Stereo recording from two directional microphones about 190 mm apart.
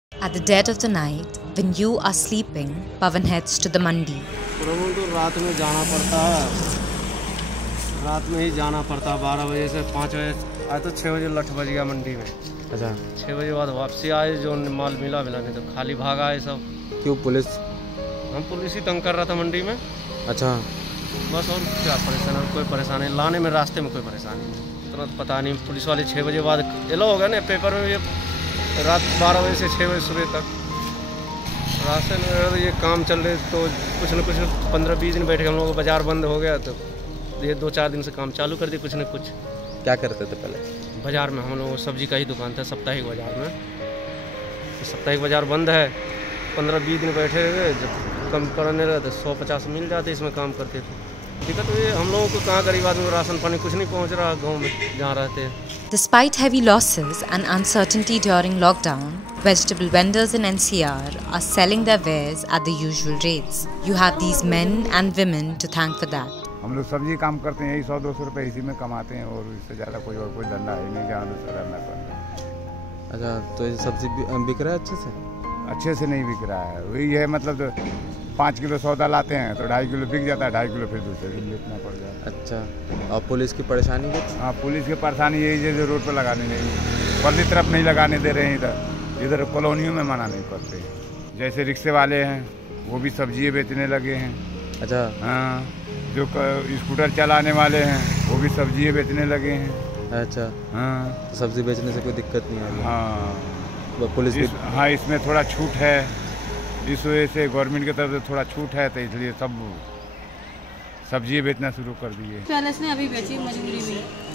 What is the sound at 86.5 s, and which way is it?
Speech, 60° right (ahead or behind).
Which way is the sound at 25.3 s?
5° right (ahead or behind).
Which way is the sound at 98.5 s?
10° right (ahead or behind).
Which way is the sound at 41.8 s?
10° right (ahead or behind).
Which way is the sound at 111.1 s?
10° right (ahead or behind).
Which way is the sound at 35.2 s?
10° right (ahead or behind).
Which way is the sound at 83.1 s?
20° right (ahead or behind).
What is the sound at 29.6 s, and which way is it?
Speech, 10° right (ahead or behind).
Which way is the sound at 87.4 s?
10° right (ahead or behind).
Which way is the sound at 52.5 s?
15° right (ahead or behind).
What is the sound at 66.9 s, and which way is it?
Speech, 10° right (ahead or behind).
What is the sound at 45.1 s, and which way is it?
Speech, 15° right (ahead or behind).